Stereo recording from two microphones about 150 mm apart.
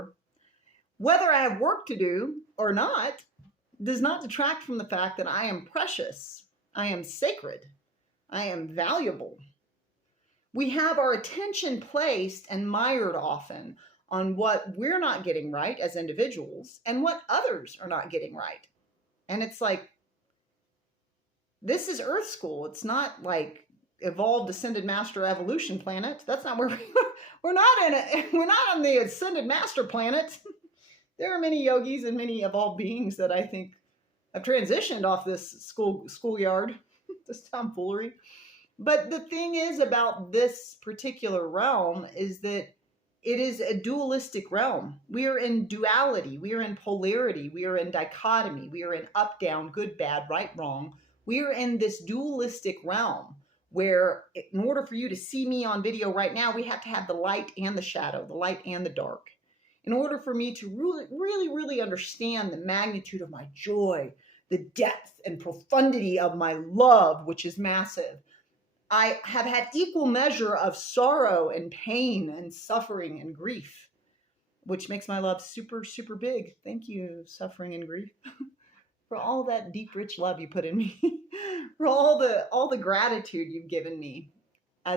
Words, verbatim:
Whether I have work to do or not does not detract from the fact that I am precious, I am sacred, I am valuable. We have our attention placed and mired often on what we're not getting right as individuals and what others are not getting right. And it's like, this is Earth School. It's not like evolved ascended master evolution planet. That's not where we, we're not in it. We're not on the ascended master planet. There are many yogis and many evolved beings that I think have transitioned off this school schoolyard, this tomfoolery. But the thing is about this particular realm is that it is a dualistic realm. We are in duality. We are in polarity. We are in dichotomy. We are in up, down, good, bad, right, wrong. We are in this dualistic realm where in order for you to see me on video right now, we have to have the light and the shadow, the light and the dark. In order for me to really, really, really understand the magnitude of my joy, the depth and profundity of my love, which is massive, I have had equal measure of sorrow and pain and suffering and grief, which makes my love super, super big. Thank you, suffering and grief, for all that deep, rich love you put in me, for all the, all the gratitude you've given me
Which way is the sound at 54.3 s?
40° left (ahead or behind).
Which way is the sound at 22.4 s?
50° left (ahead or behind).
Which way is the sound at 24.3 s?
40° left (ahead or behind).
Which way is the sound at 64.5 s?
55° left (ahead or behind).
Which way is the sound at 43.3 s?
45° left (ahead or behind).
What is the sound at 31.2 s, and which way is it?
Speech, 45° left (ahead or behind).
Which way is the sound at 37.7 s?
60° left (ahead or behind).